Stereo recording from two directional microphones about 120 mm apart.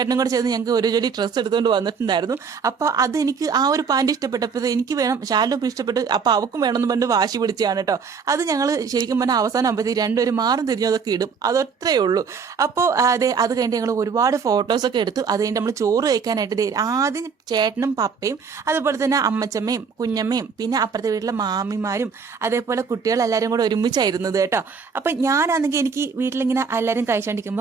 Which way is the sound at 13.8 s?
25° right (ahead or behind).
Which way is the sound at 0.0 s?
30° right (ahead or behind).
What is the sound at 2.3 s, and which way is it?
Speech, 25° right (ahead or behind).